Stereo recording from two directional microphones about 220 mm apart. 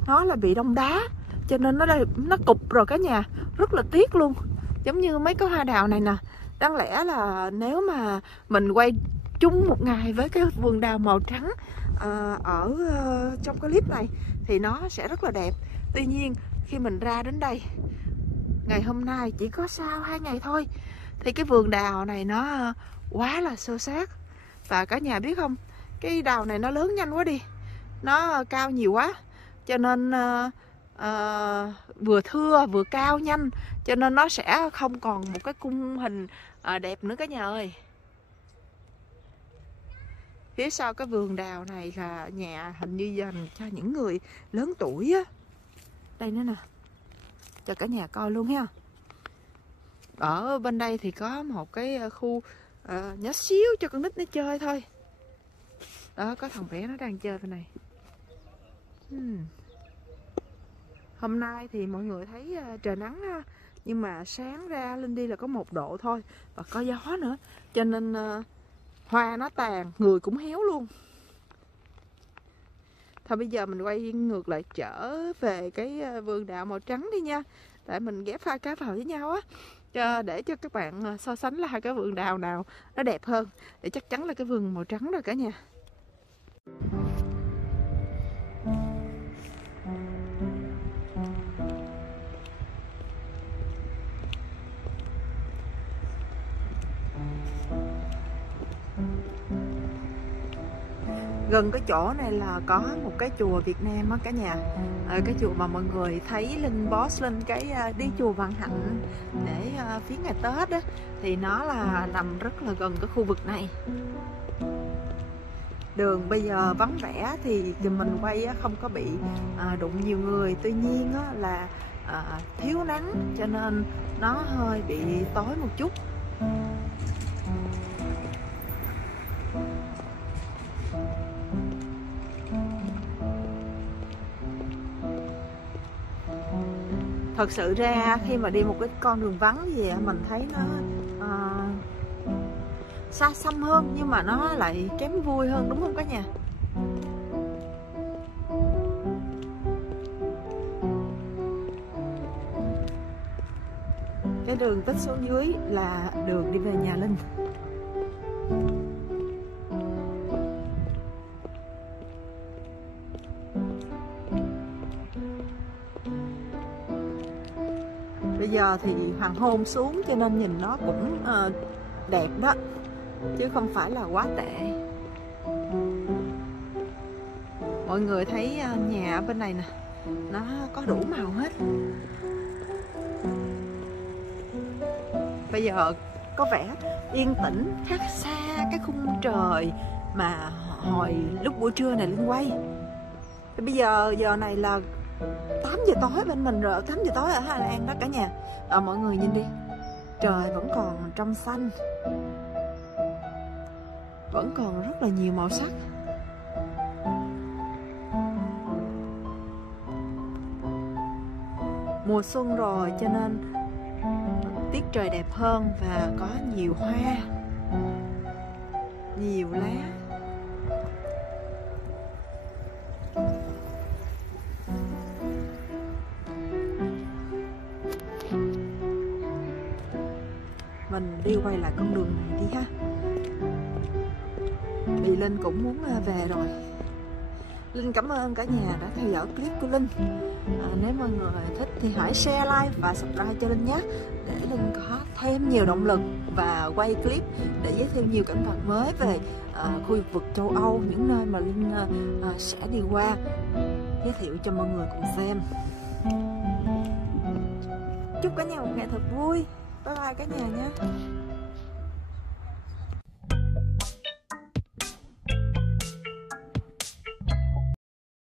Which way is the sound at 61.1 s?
5° right (ahead or behind).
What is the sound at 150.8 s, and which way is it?
Music, centre (ahead or behind).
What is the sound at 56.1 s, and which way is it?
Speech, 5° left (ahead or behind).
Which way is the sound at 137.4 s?
5° right (ahead or behind).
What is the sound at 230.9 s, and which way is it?
Music, 10° right (ahead or behind).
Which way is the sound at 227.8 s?
Centre (ahead or behind).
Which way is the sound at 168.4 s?
15° right (ahead or behind).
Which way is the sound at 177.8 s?
5° right (ahead or behind).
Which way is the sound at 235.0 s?
15° right (ahead or behind).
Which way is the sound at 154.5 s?
20° right (ahead or behind).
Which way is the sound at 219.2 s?
Centre (ahead or behind).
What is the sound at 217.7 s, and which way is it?
Music, centre (ahead or behind).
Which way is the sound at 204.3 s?
20° right (ahead or behind).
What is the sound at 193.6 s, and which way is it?
Speech, 10° right (ahead or behind).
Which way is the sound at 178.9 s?
Centre (ahead or behind).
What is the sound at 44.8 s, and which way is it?
Speech, centre (ahead or behind).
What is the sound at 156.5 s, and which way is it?
A woman's voice, 10° right (ahead or behind).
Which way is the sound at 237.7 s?
15° right (ahead or behind).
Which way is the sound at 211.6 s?
5° right (ahead or behind).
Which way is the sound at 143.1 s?
10° right (ahead or behind).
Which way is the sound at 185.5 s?
5° right (ahead or behind).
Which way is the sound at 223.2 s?
Centre (ahead or behind).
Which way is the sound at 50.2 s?
5° right (ahead or behind).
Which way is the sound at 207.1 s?
Centre (ahead or behind).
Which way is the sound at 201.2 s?
15° right (ahead or behind).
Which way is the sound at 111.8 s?
5° right (ahead or behind).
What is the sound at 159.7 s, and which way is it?
Music, centre (ahead or behind).